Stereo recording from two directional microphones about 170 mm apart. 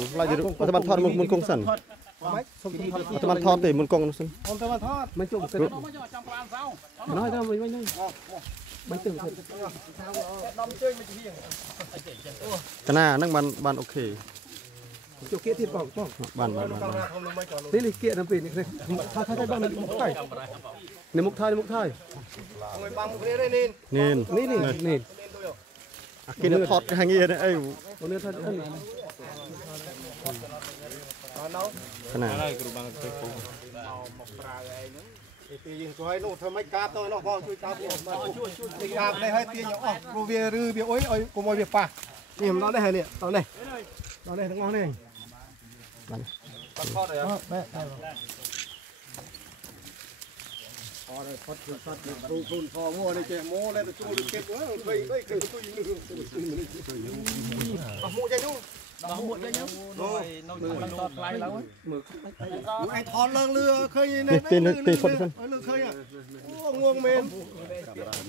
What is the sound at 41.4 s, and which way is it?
Speech, centre (ahead or behind).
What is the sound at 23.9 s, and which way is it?
Speech, 25° right (ahead or behind).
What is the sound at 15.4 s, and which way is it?
Speech, 10° right (ahead or behind).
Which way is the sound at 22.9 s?
10° right (ahead or behind).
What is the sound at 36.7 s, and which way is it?
Speech, 10° right (ahead or behind).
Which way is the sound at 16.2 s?
35° right (ahead or behind).